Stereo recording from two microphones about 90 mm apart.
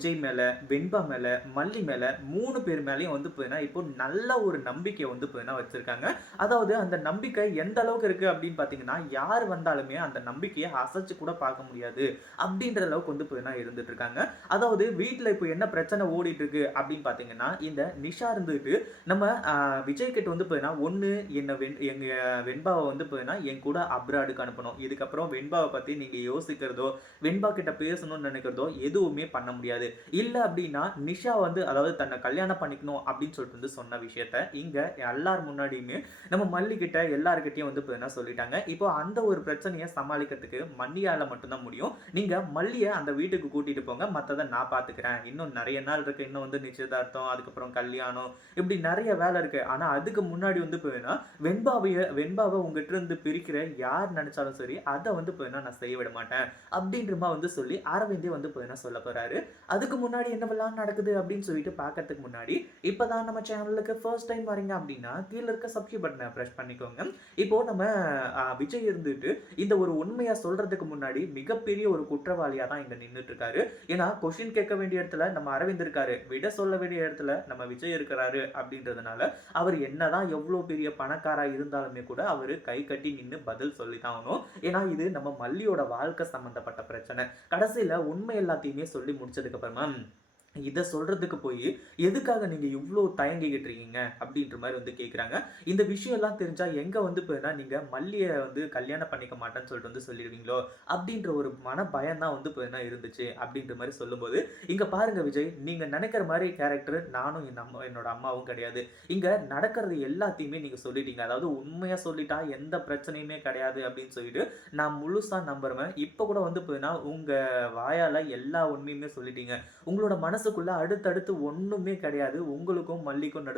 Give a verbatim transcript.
விஜய் மேலே, வெண்பா மேலே, மல்லி மேலே மூணு பேர் மேலேயும் வந்து பார்த்தீங்கன்னா இப்போ நல்ல ஒரு நம்பிக்கை வந்து பார்த்தீங்கன்னா வச்சுருக்காங்க. அதாவது அந்த நம்பிக்கை எந்த அளவுக்கு இருக்குது அப்படின்னு பார்த்தீங்கன்னா யார் வந்தாலுமே அந்த நம்பிக்கையை அசைச்சு கூட பார்க்க முடியாது அப்படின்ற அளவுக்கு வந்து பார்த்தீங்கன்னா இருந்துட்டு இருக்காங்க. அதாவது வீட்டில் இப்போ என்ன பிரச்சனை ஓடிட்டு இருக்கு அப்படின்னு பார்த்தீங்கன்னா இந்த நிஷா இருந்துட்டு நம்ம விஜய் கிட்ட வந்து பார்த்தீங்கன்னா ஒன்று என்ன வெண் எங்கள் வெண்பாவை வந்து பார்த்தீங்கன்னா என் கூட அப்ராடுக்கு அனுப்பணும், இதுக்கப்புறம் வெண்பாவை பற்றி நீங்கள் யோசிக்கிறதோ வெண்பா கிட்ட பேசணும்னு நினைக்கிறதோ எதுவுமே பண்ண முடியாது. இல்ல அப்படின்னா நிஷா வந்து அதாவது தன்னை கல்யாணம் பண்ணிக்கணும் அப்படின்னு சொல்லிட்டு வந்து சொன்ன விஷயத்த இங்க எல்லார் முன்னாடியுமே நம்ம மல்லி கிட்ட எல்லாருக்கிட்டையும் வந்து சொல்லிட்டாங்க. இப்போ அந்த ஒரு பிரச்சனையை சமாளிக்கிறதுக்கு மல்லியால மட்டும்தான் முடியும். நீங்க மல்லியை அந்த வீட்டுக்கு கூட்டிட்டு போங்க, மற்றதை நான் பாத்துக்கிறேன், இன்னும் நிறைய நாள் இருக்கு, இன்னும் வந்து நிச்சயதார்த்தம், அதுக்கப்புறம் கல்யாணம், இப்படி நிறைய வேலை இருக்கு. ஆனா அதுக்கு முன்னாடி வந்து வெண்பாவைய வெண்பாவை உங்ககிட்ட இருந்து பிரிக்கிற யார் நினைச்சாலும் சரி அதை வந்து நான் செய்ய விட மாட்டேன் அப்படின்றமா வந்து சொல்லி அரவிந்தே வந்து சொல்ல போறாரு. அதுக்கு முன்னாடி என்னவெல்லாம் நடக்குது அப்படின்னு சொல்லிட்டு பார்க்கறதுக்கு முன்னாடி இப்பதான் நம்ம சேனலுக்கு ஃபர்ஸ்ட் டைம் வரீங்க அப்படின்னா கீழே இருக்க சப்ஸ்கிரைப் பட்டனை பிரஸ் பண்ணிக்கோங்க. இப்போ நம்ம விஜய் இருந்துட்டு இந்த ஒரு உண்மையா சொல்றதுக்கு முன்னாடி மிகப்பெரிய ஒரு குற்றவாளியா தான் இங்க நின்றுட்டு இருக்காரு. ஏன்னா கொஸ்டின் கேட்க வேண்டிய இடத்துல நம்ம அரவிந்த் இருக்காரு, விட சொல்ல வேண்டிய இடத்துல நம்ம விஜய் இருக்கிறாரு. அப்படின்றதுனால அவர் என்னதான் எவ்வளவு பெரிய பணக்காரா இருந்தாலுமே கூட அவரு கை கட்டி நின்று பதில் சொல்லிதான் ஆகணும். ஏன்னா இது நம்ம மல்லியோட வாழ்க்கை சம்பந்தப்பட்ட பிரச்சனை. கடைசியில உண்மை எல்லாத்தையுமே சொல்லி முடிச்சதுக்கு அப்புறமா இதை சொல்றதுக்கு போய் எதுக்காக நீங்க இவ்வளோ தயங்கிக்கிட்டு இருக்கீங்க அப்படின்ற மாதிரி வந்து கேட்குறாங்க. இந்த விஷயம் எல்லாம் தெரிஞ்சா எங்க வந்து போயினா நீங்க மல்லியை வந்து கல்யாணம் பண்ணிக்க மாட்டேன்னு சொல்லிட்டு வந்து சொல்லிடுவீங்களோ அப்படின்ற ஒரு மன பயம் தான் வந்து போயினா இருந்துச்சு அப்படின்ற மாதிரி சொல்லும்போது இங்க பாருங்க விஜய், நீங்க நினைக்கிற மாதிரி கேரக்டர் நானும் என் அம்மா என்னோட அம்மாவும் கிடையாது. இங்க நடக்கிறது எல்லாத்தையுமே நீங்க சொல்லிட்டீங்க, அதாவது உண்மையா சொல்லிட்டா எந்த பிரச்சனையுமே கிடையாது அப்படின்னு சொல்லிட்டு நான் முழுசா நம்புறேன். இப்போ கூட வந்து போயினா உங்க வாயால எல்லா உண்மையுமே சொல்லிட்டீங்க. உங்களோட மனசுக்குள்ள அடுத்தடுத்து ஒண்ணுமே கிடையாது. உங்களுக்கும் மல்லிக்கும்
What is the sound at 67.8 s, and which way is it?
Speech, 45° left (ahead or behind).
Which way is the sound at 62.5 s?
40° left (ahead or behind).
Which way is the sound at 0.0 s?
45° left (ahead or behind).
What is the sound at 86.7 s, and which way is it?
Speech, 45° left (ahead or behind).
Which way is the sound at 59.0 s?
45° left (ahead or behind).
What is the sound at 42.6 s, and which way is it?
Speech, 50° left (ahead or behind).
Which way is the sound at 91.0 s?
50° left (ahead or behind).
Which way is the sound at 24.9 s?
45° left (ahead or behind).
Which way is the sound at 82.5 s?
45° left (ahead or behind).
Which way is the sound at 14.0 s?
50° left (ahead or behind).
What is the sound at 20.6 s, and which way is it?
Speech, 45° left (ahead or behind).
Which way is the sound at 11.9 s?
50° left (ahead or behind).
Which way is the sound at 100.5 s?
50° left (ahead or behind).